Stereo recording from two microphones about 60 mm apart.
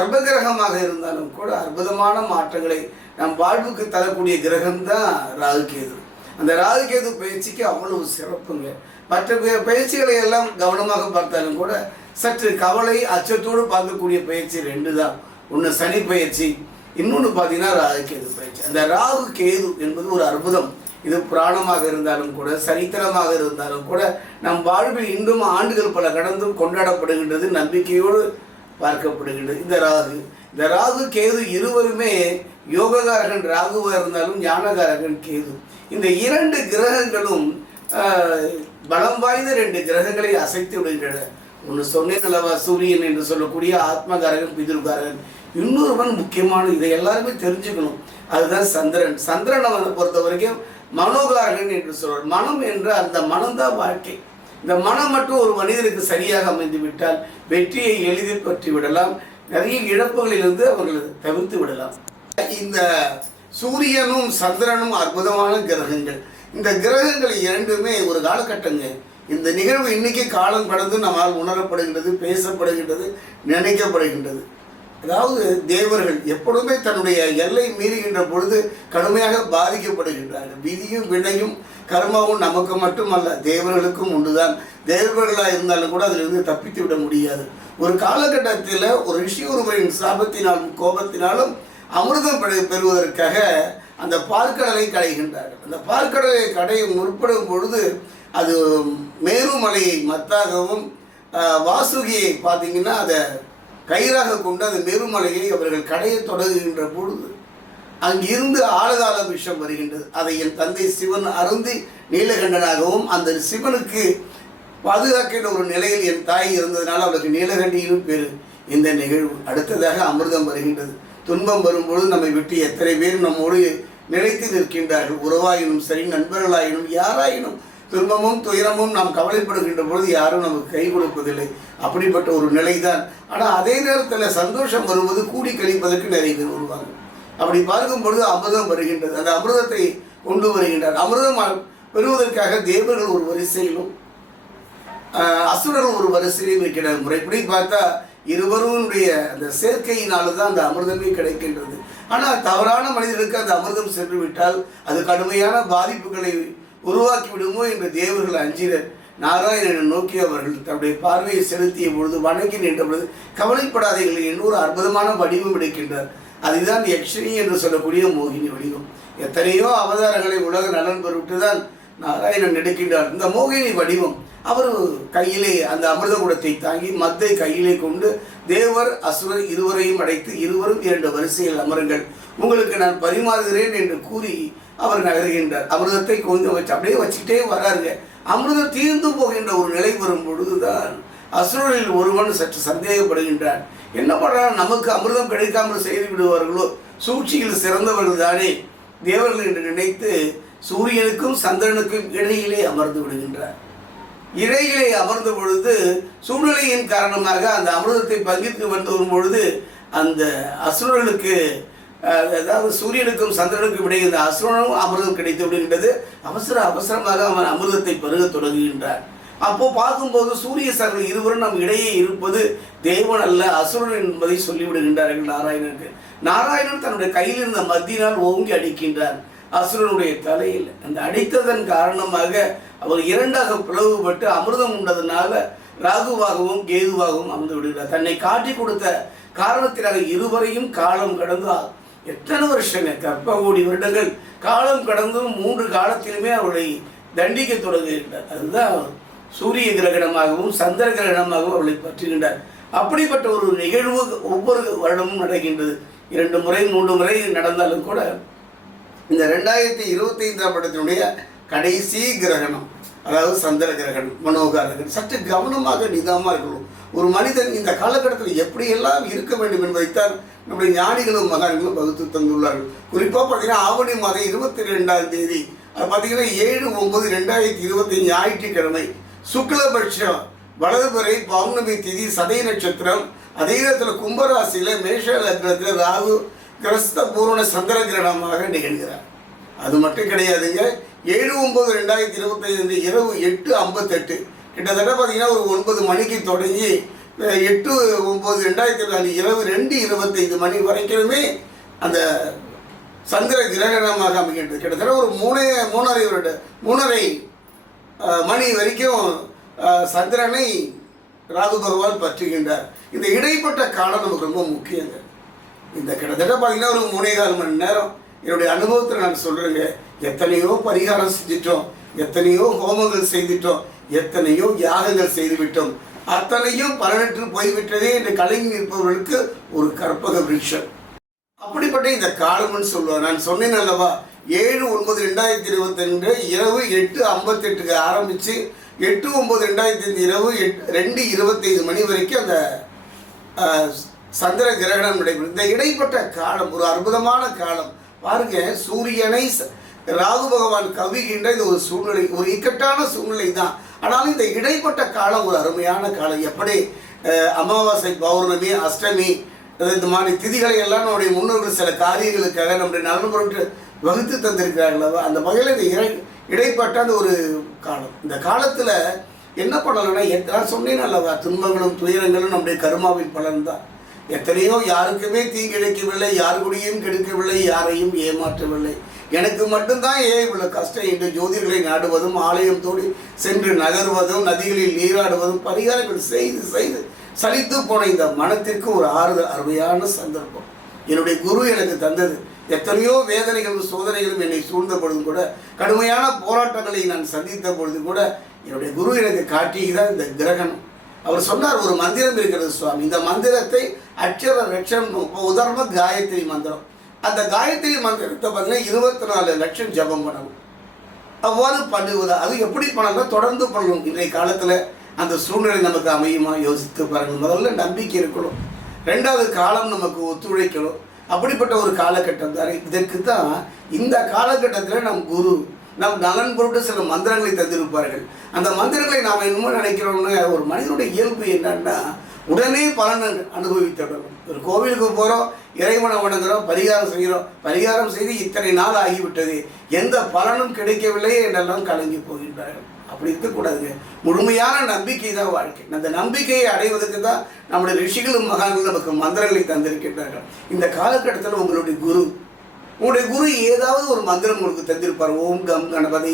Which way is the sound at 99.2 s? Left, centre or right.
Centre.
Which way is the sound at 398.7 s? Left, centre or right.
Centre.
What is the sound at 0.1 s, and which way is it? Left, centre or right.
A man's voice, centre.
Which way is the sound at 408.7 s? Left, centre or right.
Centre.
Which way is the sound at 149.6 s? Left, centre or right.
Centre.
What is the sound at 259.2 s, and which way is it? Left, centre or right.
A man's voice, centre.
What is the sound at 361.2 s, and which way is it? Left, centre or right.
A man's voice, centre.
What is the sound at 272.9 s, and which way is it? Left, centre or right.
A man's voice, centre.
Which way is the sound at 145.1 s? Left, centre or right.
Centre.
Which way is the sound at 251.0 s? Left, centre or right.
Centre.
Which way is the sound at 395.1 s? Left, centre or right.
Centre.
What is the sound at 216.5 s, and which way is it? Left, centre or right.
Speech, centre.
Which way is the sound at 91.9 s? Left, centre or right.
Centre.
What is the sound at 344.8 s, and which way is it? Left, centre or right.
A man's voice, centre.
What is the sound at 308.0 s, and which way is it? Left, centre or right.
A man's voice, centre.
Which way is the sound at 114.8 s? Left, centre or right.
Centre.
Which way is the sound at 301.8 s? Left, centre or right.
Centre.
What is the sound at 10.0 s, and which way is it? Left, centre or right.
A man's voice, centre.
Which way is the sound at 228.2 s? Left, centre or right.
Centre.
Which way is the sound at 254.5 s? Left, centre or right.
Centre.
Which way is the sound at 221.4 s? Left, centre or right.
Centre.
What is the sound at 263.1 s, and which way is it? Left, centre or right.
A man's voice, centre.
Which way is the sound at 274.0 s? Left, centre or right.
Centre.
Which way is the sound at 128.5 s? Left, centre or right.
Centre.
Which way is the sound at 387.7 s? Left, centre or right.
Centre.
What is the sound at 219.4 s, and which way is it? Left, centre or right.
Speech, centre.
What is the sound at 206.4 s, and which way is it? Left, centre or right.
Speech, centre.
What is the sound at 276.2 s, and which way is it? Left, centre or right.
A man's voice, centre.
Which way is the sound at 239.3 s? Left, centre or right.
Centre.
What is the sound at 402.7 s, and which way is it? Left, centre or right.
A man's voice, centre.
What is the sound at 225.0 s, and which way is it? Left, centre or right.
Speech, centre.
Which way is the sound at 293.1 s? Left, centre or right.
Centre.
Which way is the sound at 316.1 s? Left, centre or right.
Centre.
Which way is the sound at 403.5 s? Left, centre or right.
Centre.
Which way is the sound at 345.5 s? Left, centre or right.
Centre.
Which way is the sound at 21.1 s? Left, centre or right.
Centre.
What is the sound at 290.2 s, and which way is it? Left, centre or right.
A man's voice, centre.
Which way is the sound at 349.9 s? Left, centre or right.
Centre.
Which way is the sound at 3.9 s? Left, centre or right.
Centre.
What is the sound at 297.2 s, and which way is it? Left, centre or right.
A man's voice, centre.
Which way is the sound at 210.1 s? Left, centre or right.
Centre.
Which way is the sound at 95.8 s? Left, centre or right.
Centre.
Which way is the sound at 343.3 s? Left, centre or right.
Centre.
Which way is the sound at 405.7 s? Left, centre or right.
Centre.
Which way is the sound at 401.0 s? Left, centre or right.
Centre.